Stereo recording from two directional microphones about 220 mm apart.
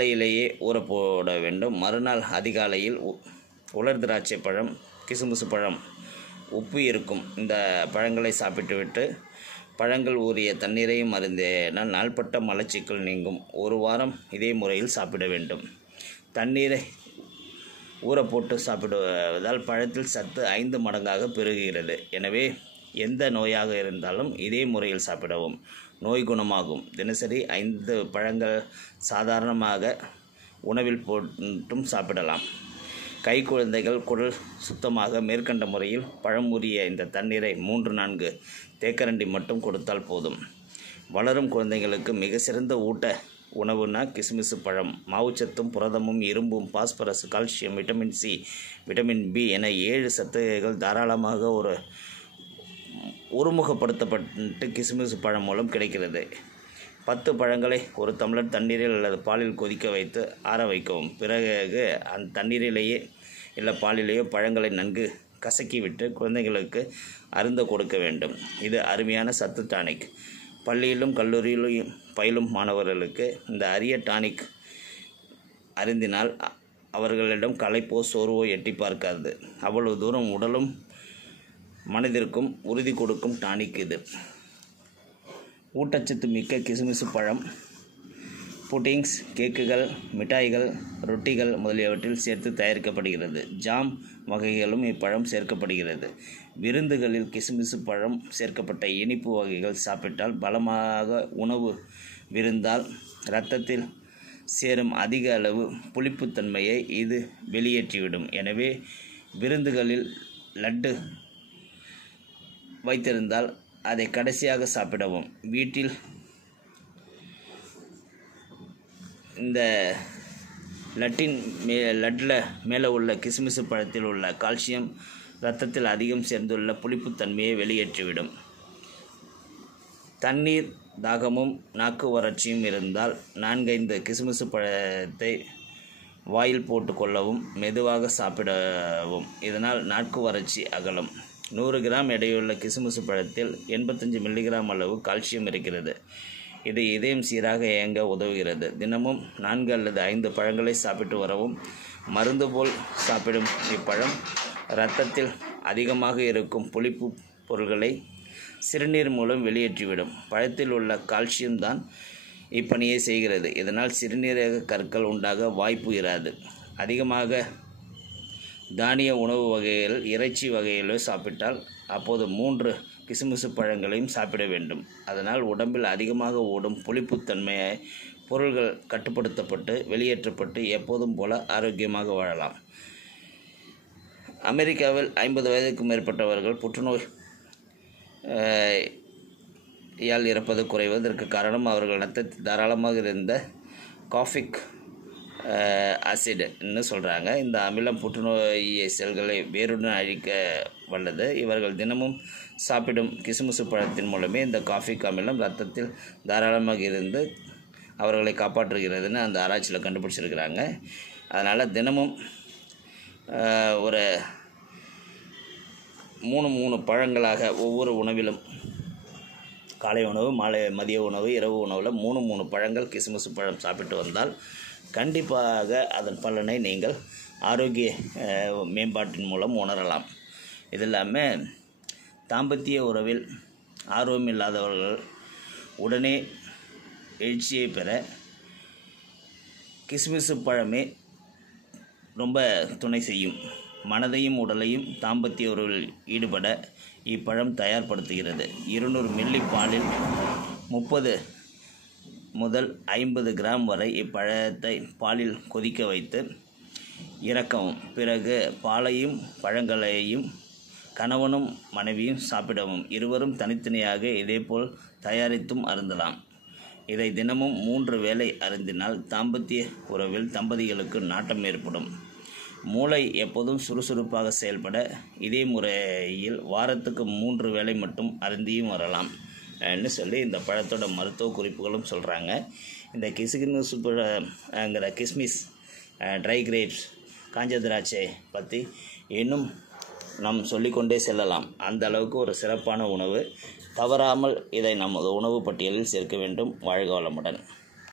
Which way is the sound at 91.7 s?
40° right (ahead or behind).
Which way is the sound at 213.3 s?
40° right (ahead or behind).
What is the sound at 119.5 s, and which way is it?
A man's voice, 45° right (ahead or behind).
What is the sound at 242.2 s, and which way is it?
Speech, 45° right (ahead or behind).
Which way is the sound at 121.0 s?
45° right (ahead or behind).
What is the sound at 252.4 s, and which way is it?
Speech, 45° right (ahead or behind).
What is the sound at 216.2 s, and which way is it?
Speech, 40° right (ahead or behind).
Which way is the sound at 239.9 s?
45° right (ahead or behind).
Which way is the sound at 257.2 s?
45° right (ahead or behind).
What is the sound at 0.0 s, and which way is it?
Speech, 50° right (ahead or behind).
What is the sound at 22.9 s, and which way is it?
A man's voice, 50° right (ahead or behind).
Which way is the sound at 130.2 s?
50° right (ahead or behind).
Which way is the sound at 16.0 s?
45° right (ahead or behind).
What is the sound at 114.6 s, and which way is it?
A man's voice, 45° right (ahead or behind).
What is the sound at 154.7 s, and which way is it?
Speech, 45° right (ahead or behind).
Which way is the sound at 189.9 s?
45° right (ahead or behind).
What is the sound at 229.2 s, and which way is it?
Speech, 40° right (ahead or behind).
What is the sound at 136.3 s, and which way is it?
A man's voice, 45° right (ahead or behind).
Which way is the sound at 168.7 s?
45° right (ahead or behind).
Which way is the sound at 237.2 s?
45° right (ahead or behind).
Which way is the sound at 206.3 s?
45° right (ahead or behind).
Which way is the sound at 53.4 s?
50° right (ahead or behind).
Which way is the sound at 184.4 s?
45° right (ahead or behind).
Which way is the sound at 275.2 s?
45° right (ahead or behind).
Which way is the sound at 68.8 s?
50° right (ahead or behind).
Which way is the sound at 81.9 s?
45° right (ahead or behind).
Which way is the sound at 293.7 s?
25° right (ahead or behind).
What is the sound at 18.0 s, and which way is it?
Speech, 45° right (ahead or behind).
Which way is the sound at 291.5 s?
45° right (ahead or behind).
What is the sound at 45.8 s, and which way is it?
Speech, 50° right (ahead or behind).